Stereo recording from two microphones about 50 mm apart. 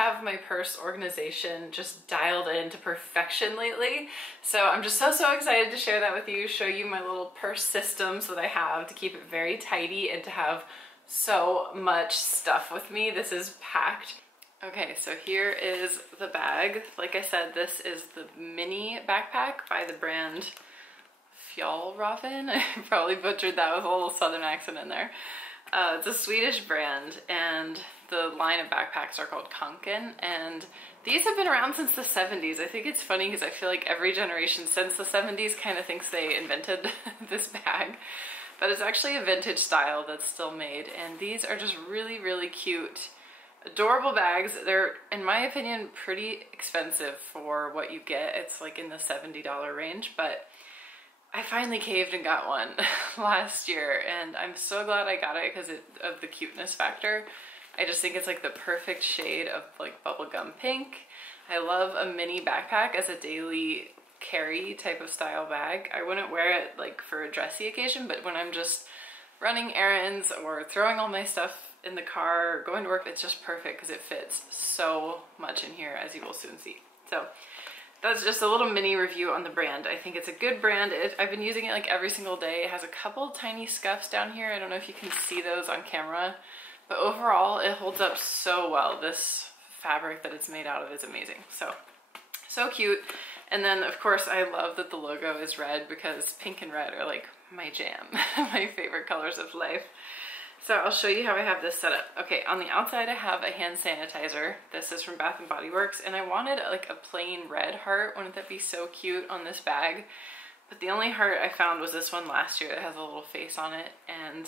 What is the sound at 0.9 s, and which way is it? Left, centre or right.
Speech, centre.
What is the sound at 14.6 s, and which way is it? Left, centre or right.
Speech, right.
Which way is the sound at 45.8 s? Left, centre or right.
Right.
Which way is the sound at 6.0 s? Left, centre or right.
Centre.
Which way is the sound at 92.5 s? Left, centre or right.
Right.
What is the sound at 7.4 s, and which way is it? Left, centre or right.
Speech, centre.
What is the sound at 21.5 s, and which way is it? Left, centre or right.
Speech, right.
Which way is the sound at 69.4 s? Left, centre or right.
Right.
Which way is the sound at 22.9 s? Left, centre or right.
Right.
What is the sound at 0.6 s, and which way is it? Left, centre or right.
Speech, right.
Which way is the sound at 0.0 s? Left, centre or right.
Centre.